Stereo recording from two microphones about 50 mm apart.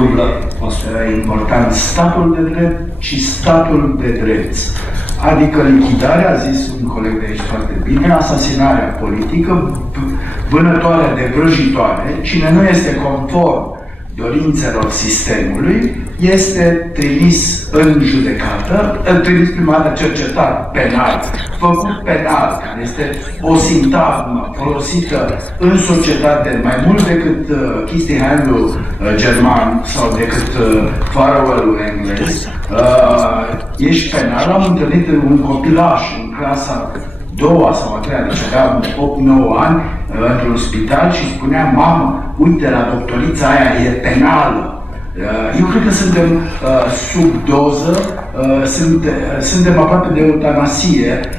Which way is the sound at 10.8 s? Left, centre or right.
Centre.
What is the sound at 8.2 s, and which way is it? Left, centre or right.
A man's voice, left.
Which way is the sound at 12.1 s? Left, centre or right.
Left.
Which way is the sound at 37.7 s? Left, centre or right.
Left.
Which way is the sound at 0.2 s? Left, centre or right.
Left.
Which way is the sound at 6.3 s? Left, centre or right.
Left.